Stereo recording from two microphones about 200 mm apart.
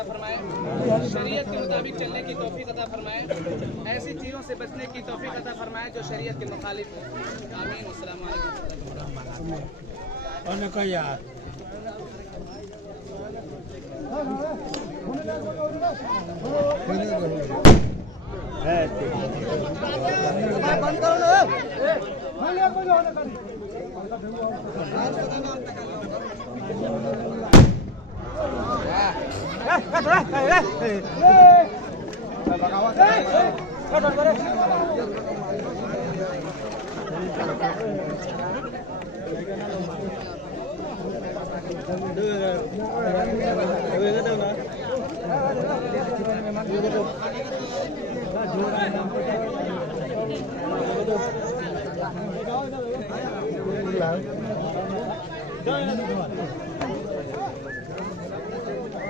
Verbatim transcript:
फरमाए, शरीयत के मुताबिक चलने की तौफीक अता फरमाए, ऐसी चीज़ों से बचने की तौफीक अता फरमाए जो शरीयत के मुखालिफ हो। आमीन। अस्सलाम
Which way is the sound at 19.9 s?
40° left (ahead or behind).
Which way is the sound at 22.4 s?
55° left (ahead or behind).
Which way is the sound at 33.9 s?
30° right (ahead or behind).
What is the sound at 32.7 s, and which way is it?
Speech, 55° left (ahead or behind).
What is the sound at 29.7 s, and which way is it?
Speech, centre (ahead or behind).